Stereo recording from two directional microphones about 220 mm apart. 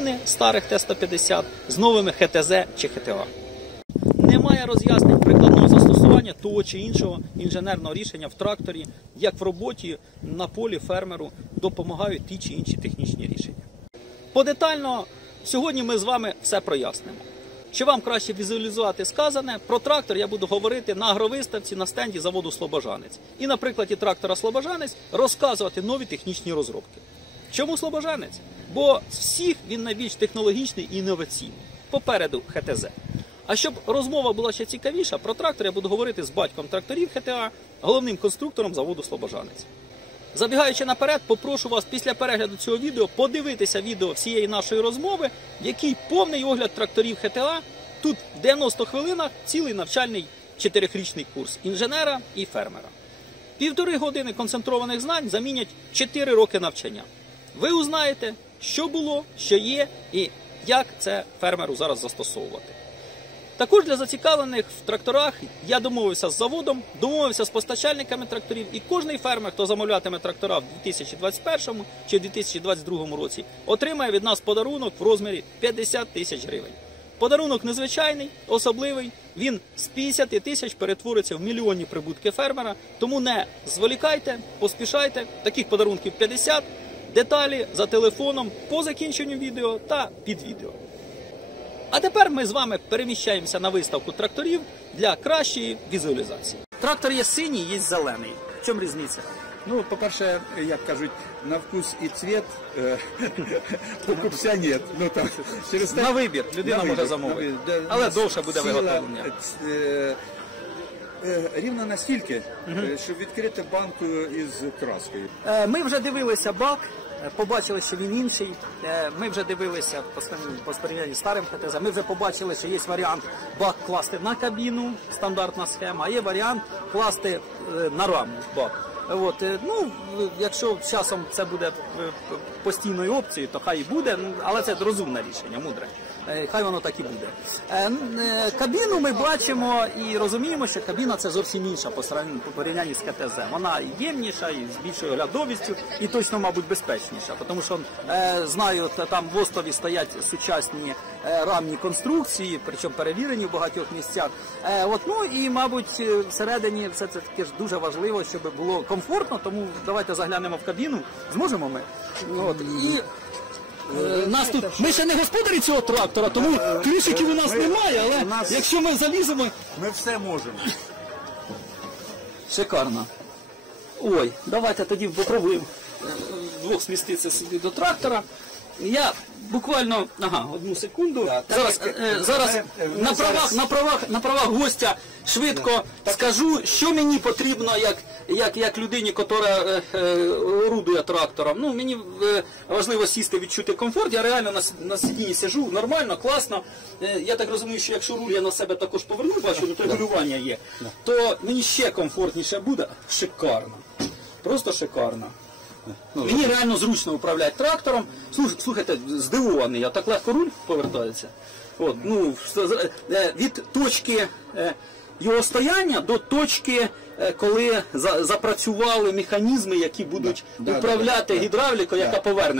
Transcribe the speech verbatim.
старих Т сто п'ятдесят з новими Х Т З чи Х Т А. Немає роз'яснень прикладного застосування того чи іншого інженерного рішення в тракторі, як в роботі на полі фермеру допомагають ті чи інші технічні рішення. Подетально сьогодні ми з вами все прояснимо. Чи вам краще візуалізувати сказане, про трактор я буду говорити на агровиставці на стенді заводу «Слобожанець». І на прикладі трактора «Слобожанець» розказувати нові технічні розробки. Чому «Слобожанець»? Бо з всіх він найбільш технологічний і інноваційний. Попереду Х Т З. А щоб розмова була ще цікавіша, про трактор я буду говорити з батьком тракторів Х Т А, головним конструктором заводу «Слобожанець». Забігаючи наперед, попрошу вас після перегляду цього відео подивитися відео всієї нашої розмови, який повний огляд тракторів Х Т А, тут в дев'яноста хвилинах цілий навчальний чотирирічний курс інженера і фермера. Півтори години концентрованих знань замінять чотири роки навчання. Ви узнаєте, що було, що є і як це фермеру зараз застосовувати. Також для зацікавлених в тракторах я домовився з заводом, домовився з постачальниками тракторів, і кожний фермер, хто замовлятиме трактора в дві тисячі двадцять першому чи дві тисячі двадцять другому році, отримає від нас подарунок в розмірі п'ятдесят тисяч гривень. Подарунок незвичайний, особливий, він з п'ятдесят тисяч перетвориться в мільйонні прибутки фермера, тому не зволікайте, поспішайте, таких подарунків п'ятдесят, деталі за телефоном по закінченню відео та під відео. А тепер ми з вами переміщаємося на виставку тракторів для кращої візуалізації. Трактор є синій, є зелений. В чому різниця? Ну, по-перше, як кажуть, на вкус і цвіт покупця нет. Ну, так, через на вибір, людина на може вибір, замовити, на, але довше буде виготовлення. Рівно настільки, угу. щоб відкрити банку із краскою. Ми вже дивилися бак. Побачили, що він інший, ми вже дивилися по порівнянні з старим Х Т З, ми вже побачили, що є варіант бак класти на кабіну, стандартна схема, а є варіант класти на раму бак. От, ну, якщо з часом це буде постійною опцією, то хай і буде, але це розумне рішення, мудре. Хай воно так і буде. Кабіну ми бачимо і розуміємо, що кабіна це зовсім інша по порівнянні з Х Т З. Вона і ємніша, і з більшою оглядовістю, і точно, мабуть, безпечніша. Тому що, знаю, там в острові стоять сучасні рамні конструкції, причому перевірені в багатьох місцях. От, ну і, мабуть, всередині все це таке ж дуже важливо, щоб було комфортно, тому давайте заглянемо в кабіну. Зможемо ми? От, і... Нас тут, ми ще не господарі цього трактора, тому ключиків у нас немає, але нас, якщо ми заліземо... Ми все можемо. Шикарно. Ой, давайте тоді попробуємо двох сміститися сюди до трактора. Я буквально, ага, одну секунду, да, зараз, так, е, зараз на, правах, на, правах, на правах гостя швидко да, скажу, що мені потрібно як, як, як людині, яка е, е, орудує трактором. Ну, мені е, важливо сісти, відчути комфорт, я реально на, на сидінні сижу, нормально, класно. Е, я так розумію, що якщо руль я на себе також поверну, бачу, то регулювання є, то мені ще комфортніше буде. Шикарно, просто шикарно. Мені реально зручно управляти трактором. Слухайте, здивований, а так легко руль повертається. От, ну, від точки його стояння до точки, коли запрацювали механізми, які будуть да, управляти да, да, гідравлікою, да, яка поверне.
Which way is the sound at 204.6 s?
20° left (ahead or behind).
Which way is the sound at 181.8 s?
Centre (ahead or behind).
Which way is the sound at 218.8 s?
Centre (ahead or behind).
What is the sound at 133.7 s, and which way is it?
Speech, 10° right (ahead or behind).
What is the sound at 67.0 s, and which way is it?
A man's voice, centre (ahead or behind).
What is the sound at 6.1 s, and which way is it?
Speech, centre (ahead or behind).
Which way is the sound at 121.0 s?
15° right (ahead or behind).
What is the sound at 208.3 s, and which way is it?
A man's voice, 15° left (ahead or behind).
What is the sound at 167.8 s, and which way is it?
Speech, 35° right (ahead or behind).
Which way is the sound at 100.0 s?
55° left (ahead or behind).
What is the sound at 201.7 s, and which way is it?
A man's voice, 20° left (ahead or behind).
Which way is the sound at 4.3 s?
Centre (ahead or behind).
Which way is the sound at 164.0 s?
25° right (ahead or behind).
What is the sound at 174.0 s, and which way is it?
Speech, 10° left (ahead or behind).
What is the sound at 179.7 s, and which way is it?
A man's voice, centre (ahead or behind).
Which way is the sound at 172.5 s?
15° right (ahead or behind).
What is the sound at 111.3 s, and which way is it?
A man's voice, 55° left (ahead or behind).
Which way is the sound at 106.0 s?
Centre (ahead or behind).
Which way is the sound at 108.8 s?
55° left (ahead or behind).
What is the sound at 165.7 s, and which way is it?
Speech, 20° right (ahead or behind).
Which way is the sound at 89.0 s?
Centre (ahead or behind).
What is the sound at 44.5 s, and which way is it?
A man's voice, centre (ahead or behind).